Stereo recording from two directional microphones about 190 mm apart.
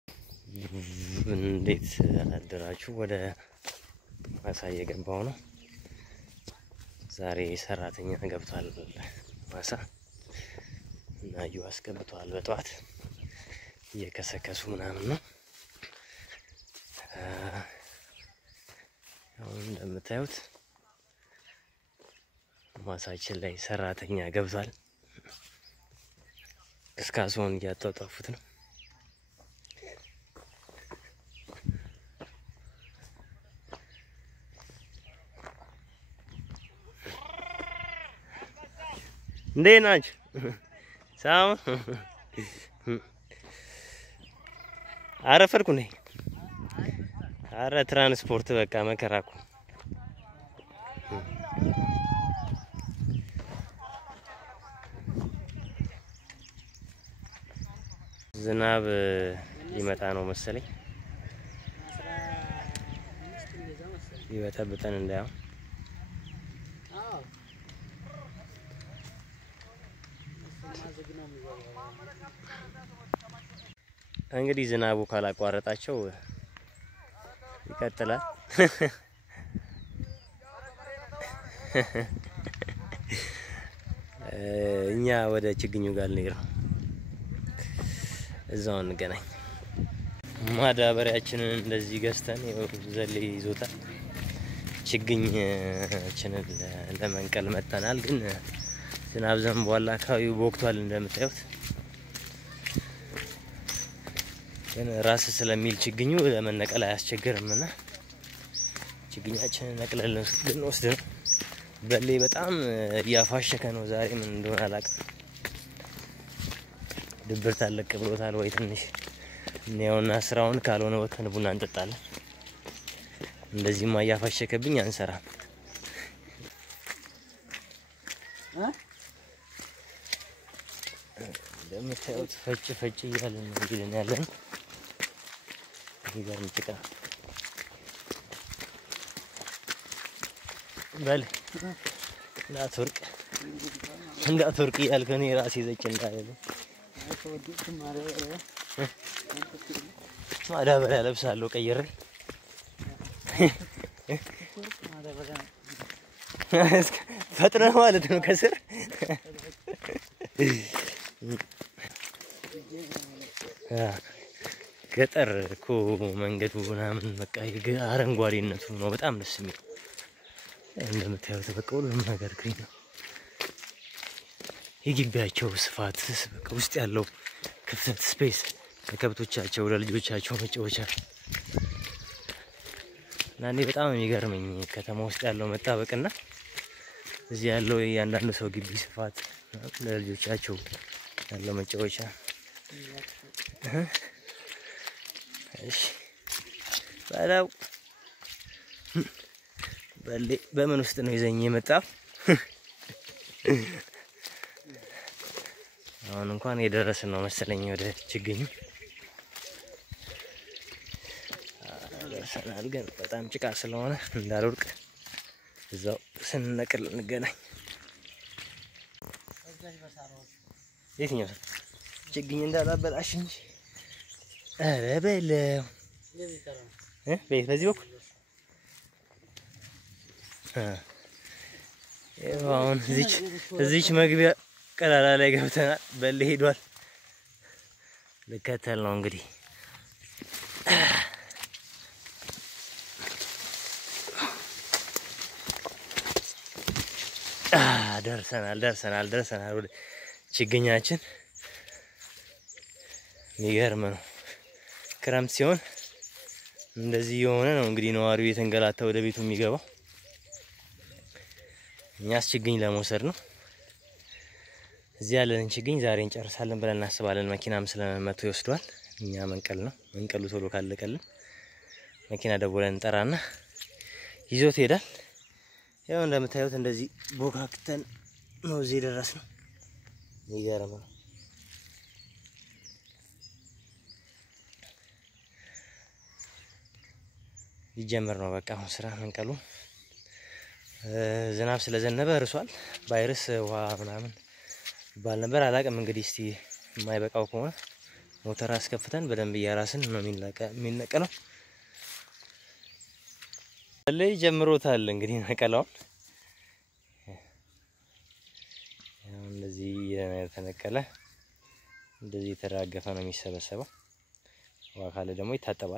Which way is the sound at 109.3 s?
5° right (ahead or behind).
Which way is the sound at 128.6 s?
50° right (ahead or behind).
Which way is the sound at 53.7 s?
25° right (ahead or behind).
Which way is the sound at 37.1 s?
35° right (ahead or behind).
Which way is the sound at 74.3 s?
5° left (ahead or behind).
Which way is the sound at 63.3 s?
50° left (ahead or behind).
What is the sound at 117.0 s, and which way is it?
Speech, 10° right (ahead or behind).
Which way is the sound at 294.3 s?
Centre (ahead or behind).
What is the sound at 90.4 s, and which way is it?
Speech, centre (ahead or behind).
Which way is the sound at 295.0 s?
Centre (ahead or behind).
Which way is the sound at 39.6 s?
10° right (ahead or behind).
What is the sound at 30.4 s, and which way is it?
Walk, 10° left (ahead or behind).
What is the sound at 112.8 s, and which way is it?
Speech, centre (ahead or behind).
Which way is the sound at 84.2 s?
5° left (ahead or behind).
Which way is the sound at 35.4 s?
Centre (ahead or behind).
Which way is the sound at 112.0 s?
5° right (ahead or behind).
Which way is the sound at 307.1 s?
5° left (ahead or behind).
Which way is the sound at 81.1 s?
5° left (ahead or behind).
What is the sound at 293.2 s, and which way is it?
Speech, centre (ahead or behind).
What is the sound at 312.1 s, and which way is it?
Speech, 5° left (ahead or behind).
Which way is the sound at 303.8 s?
Centre (ahead or behind).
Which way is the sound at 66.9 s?
55° left (ahead or behind).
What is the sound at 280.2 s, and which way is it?
Speech, 20° left (ahead or behind).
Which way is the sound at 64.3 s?
Centre (ahead or behind).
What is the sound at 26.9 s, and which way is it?
Speech, centre (ahead or behind).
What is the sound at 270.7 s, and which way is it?
Speech, 5° right (ahead or behind).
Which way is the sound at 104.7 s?
Centre (ahead or behind).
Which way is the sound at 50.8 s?
25° right (ahead or behind).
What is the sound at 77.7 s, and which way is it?
Speech, 5° left (ahead or behind).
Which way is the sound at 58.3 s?
5° left (ahead or behind).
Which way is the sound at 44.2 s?
40° right (ahead or behind).